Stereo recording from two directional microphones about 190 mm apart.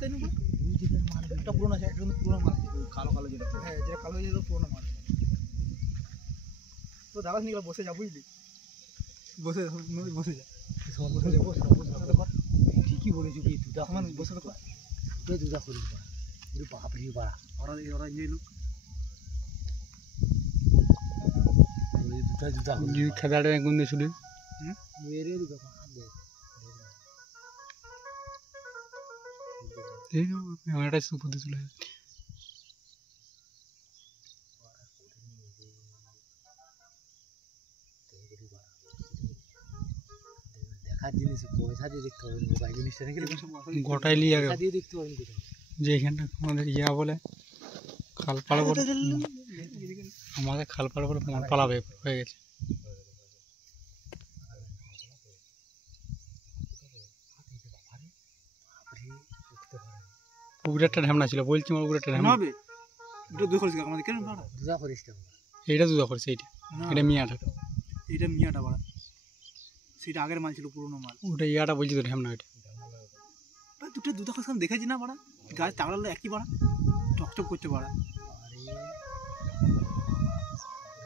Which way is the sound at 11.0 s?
50° right (ahead or behind).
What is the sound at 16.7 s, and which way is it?
Speech, 45° right (ahead or behind).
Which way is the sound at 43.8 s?
5° left (ahead or behind).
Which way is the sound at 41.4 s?
40° right (ahead or behind).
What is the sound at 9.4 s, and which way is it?
Speech, 25° right (ahead or behind).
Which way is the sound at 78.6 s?
10° right (ahead or behind).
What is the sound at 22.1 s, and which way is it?
Speech, 35° right (ahead or behind).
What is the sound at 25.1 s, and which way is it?
Speech, 45° right (ahead or behind).